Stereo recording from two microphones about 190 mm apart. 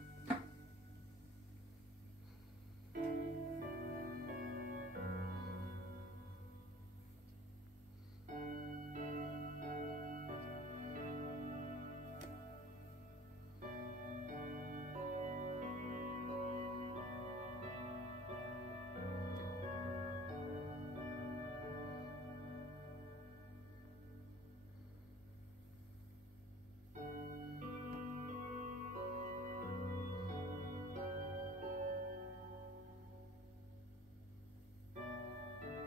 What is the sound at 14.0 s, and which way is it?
Music, 40° right (ahead or behind).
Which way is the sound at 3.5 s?
50° right (ahead or behind).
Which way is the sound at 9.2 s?
45° right (ahead or behind).